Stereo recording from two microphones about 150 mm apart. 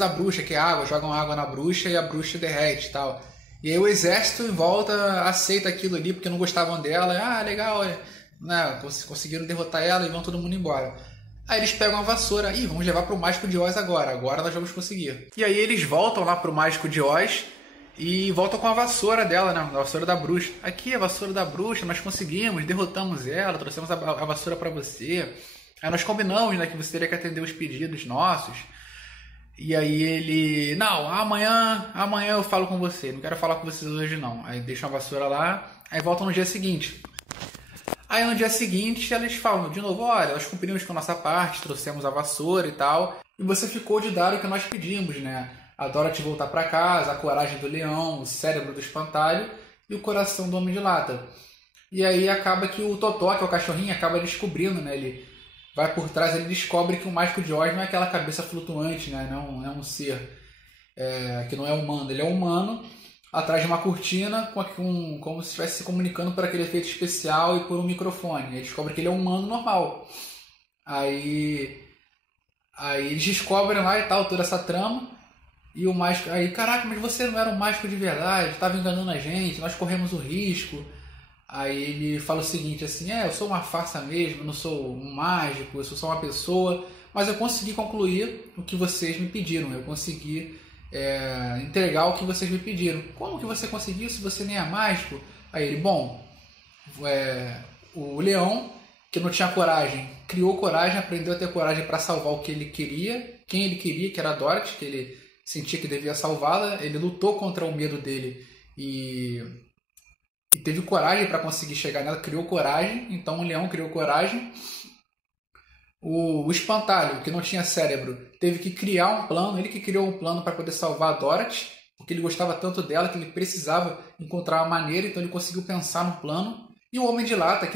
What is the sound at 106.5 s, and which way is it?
Speech, 10° left (ahead or behind).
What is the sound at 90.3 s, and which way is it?
Speech, 10° left (ahead or behind).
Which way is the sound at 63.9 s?
15° left (ahead or behind).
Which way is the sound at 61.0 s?
10° left (ahead or behind).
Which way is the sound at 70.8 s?
10° left (ahead or behind).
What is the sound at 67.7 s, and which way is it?
Speech, 35° left (ahead or behind).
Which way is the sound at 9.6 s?
5° left (ahead or behind).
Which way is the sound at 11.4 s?
5° left (ahead or behind).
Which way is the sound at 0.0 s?
5° left (ahead or behind).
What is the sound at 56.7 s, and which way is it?
Speech, 10° left (ahead or behind).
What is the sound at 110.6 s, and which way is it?
Speech, 10° left (ahead or behind).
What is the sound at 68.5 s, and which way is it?
A man's voice, 10° left (ahead or behind).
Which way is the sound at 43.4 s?
15° left (ahead or behind).